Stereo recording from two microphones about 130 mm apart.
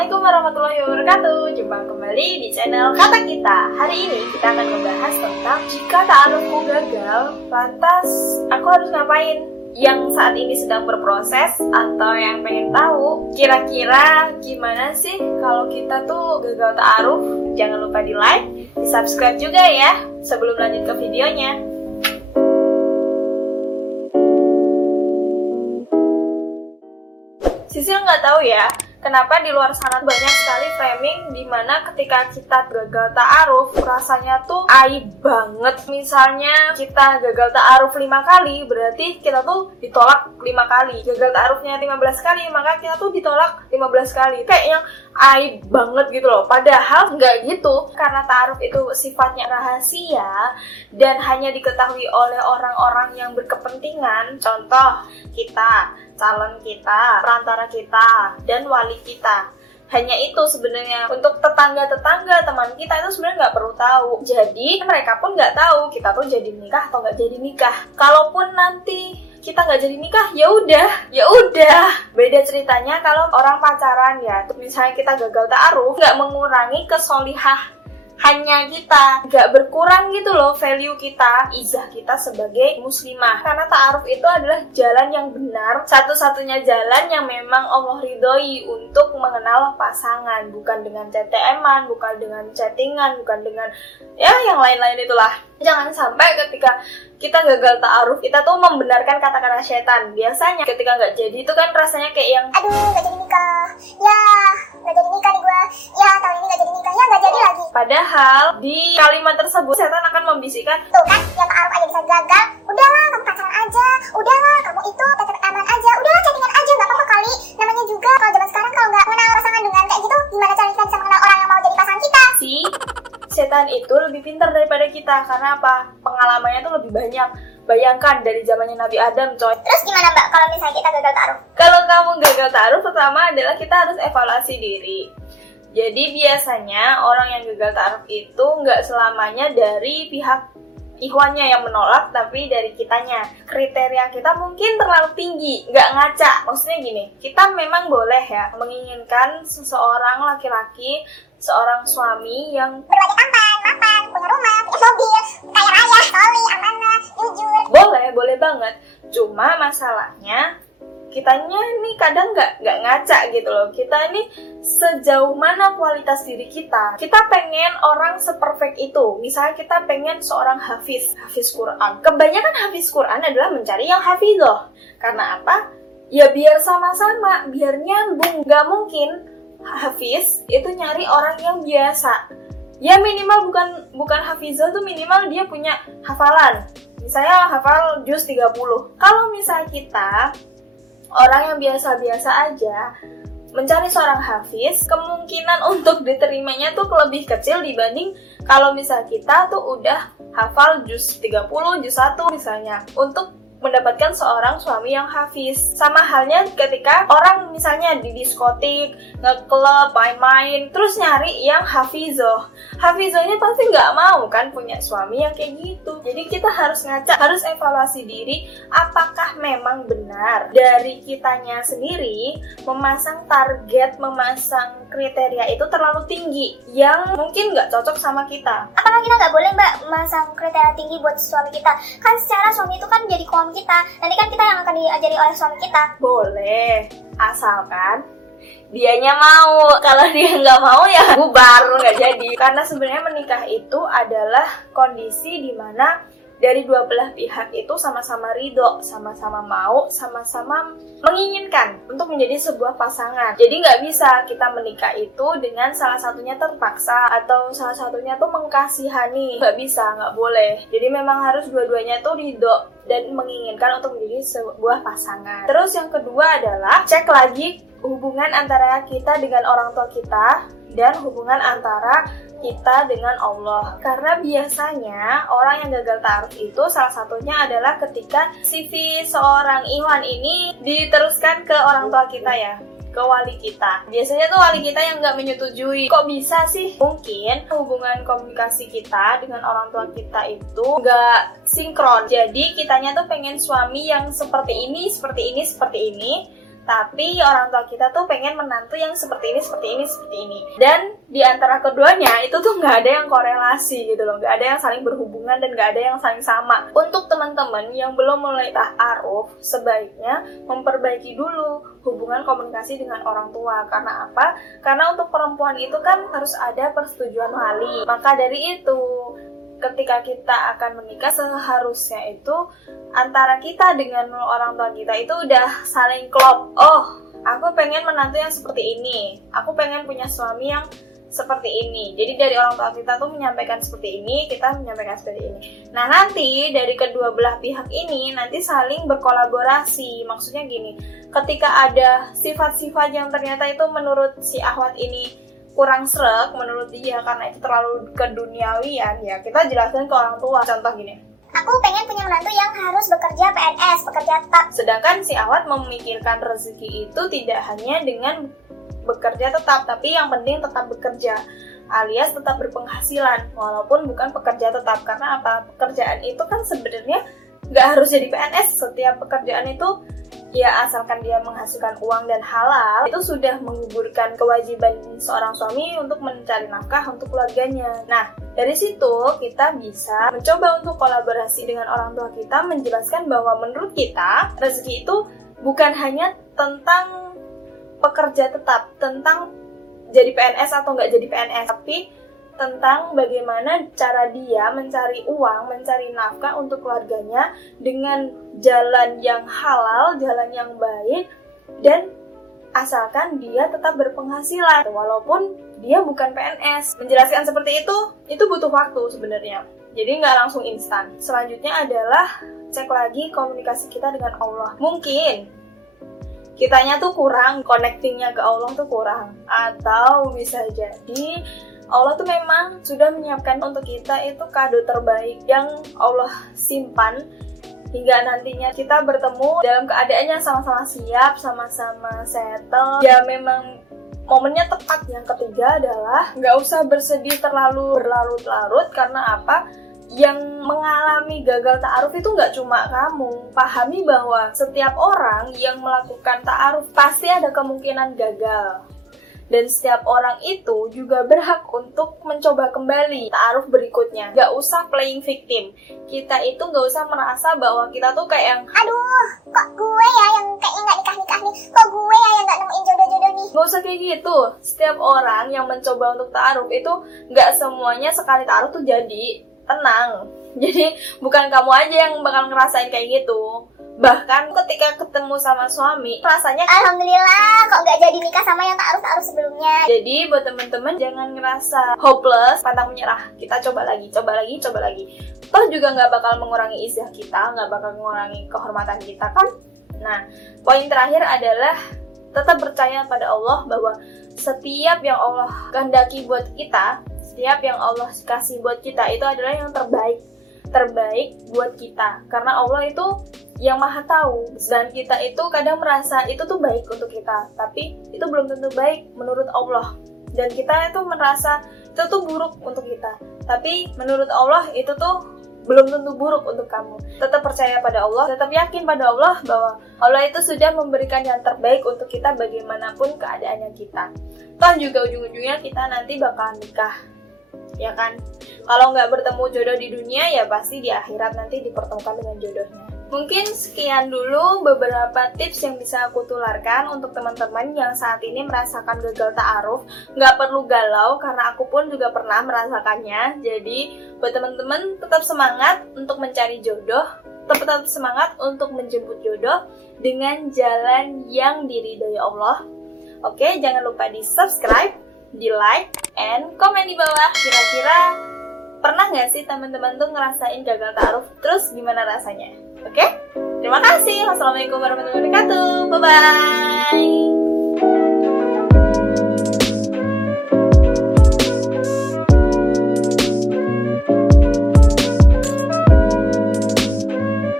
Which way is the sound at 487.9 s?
20° left (ahead or behind).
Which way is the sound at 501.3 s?
Centre (ahead or behind).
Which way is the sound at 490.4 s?
15° left (ahead or behind).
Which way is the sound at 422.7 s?
20° left (ahead or behind).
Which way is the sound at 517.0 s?
15° left (ahead or behind).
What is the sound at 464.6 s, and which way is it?
A woman's voice, 15° left (ahead or behind).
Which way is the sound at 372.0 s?
15° left (ahead or behind).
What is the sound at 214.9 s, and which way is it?
A woman's voice, 5° left (ahead or behind).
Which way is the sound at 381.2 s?
20° left (ahead or behind).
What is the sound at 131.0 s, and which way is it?
Music, 15° left (ahead or behind).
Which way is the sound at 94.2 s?
15° left (ahead or behind).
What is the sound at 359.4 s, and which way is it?
A woman's voice, 20° left (ahead or behind).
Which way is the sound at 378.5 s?
15° left (ahead or behind).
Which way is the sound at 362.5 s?
Centre (ahead or behind).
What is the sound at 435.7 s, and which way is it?
A woman's voice, 20° left (ahead or behind).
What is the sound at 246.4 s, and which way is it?
A woman's voice, 15° left (ahead or behind).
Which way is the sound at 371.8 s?
Centre (ahead or behind).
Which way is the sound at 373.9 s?
25° left (ahead or behind).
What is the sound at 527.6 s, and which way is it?
A woman's voice, 15° left (ahead or behind).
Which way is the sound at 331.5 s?
Centre (ahead or behind).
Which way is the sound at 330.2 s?
20° left (ahead or behind).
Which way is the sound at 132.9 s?
15° left (ahead or behind).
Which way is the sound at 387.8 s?
15° left (ahead or behind).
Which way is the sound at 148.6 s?
Centre (ahead or behind).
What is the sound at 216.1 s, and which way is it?
A woman's voice, 15° left (ahead or behind).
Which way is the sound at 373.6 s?
Centre (ahead or behind).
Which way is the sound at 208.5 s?
15° left (ahead or behind).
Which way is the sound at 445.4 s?
20° left (ahead or behind).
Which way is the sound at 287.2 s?
15° left (ahead or behind).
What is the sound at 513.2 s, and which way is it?
A woman's voice, 20° left (ahead or behind).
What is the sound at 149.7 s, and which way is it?
A woman's voice, 15° left (ahead or behind).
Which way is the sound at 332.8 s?
15° left (ahead or behind).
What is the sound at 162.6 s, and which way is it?
A woman's voice, 15° left (ahead or behind).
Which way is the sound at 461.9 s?
15° left (ahead or behind).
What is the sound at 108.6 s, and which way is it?
A child's voice, 15° left (ahead or behind).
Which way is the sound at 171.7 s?
15° left (ahead or behind).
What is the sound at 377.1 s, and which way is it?
Speech, centre (ahead or behind).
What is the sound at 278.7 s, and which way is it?
A woman's voice, 15° left (ahead or behind).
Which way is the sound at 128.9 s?
10° left (ahead or behind).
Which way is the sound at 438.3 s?
15° left (ahead or behind).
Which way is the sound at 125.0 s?
10° left (ahead or behind).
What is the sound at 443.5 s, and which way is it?
A woman's voice, centre (ahead or behind).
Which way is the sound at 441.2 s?
15° left (ahead or behind).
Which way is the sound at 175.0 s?
15° left (ahead or behind).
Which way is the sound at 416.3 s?
15° left (ahead or behind).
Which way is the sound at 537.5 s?
15° left (ahead or behind).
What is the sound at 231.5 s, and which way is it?
A woman's voice, 5° left (ahead or behind).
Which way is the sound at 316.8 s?
15° left (ahead or behind).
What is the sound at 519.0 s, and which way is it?
A woman's voice, centre (ahead or behind).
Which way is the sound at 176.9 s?
15° left (ahead or behind).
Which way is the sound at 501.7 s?
15° left (ahead or behind).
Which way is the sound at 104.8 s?
10° left (ahead or behind).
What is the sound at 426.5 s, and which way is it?
A woman's voice, 15° left (ahead or behind).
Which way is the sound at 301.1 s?
15° left (ahead or behind).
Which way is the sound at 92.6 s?
15° left (ahead or behind).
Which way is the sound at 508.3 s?
Centre (ahead or behind).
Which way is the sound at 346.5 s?
25° left (ahead or behind).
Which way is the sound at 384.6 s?
15° left (ahead or behind).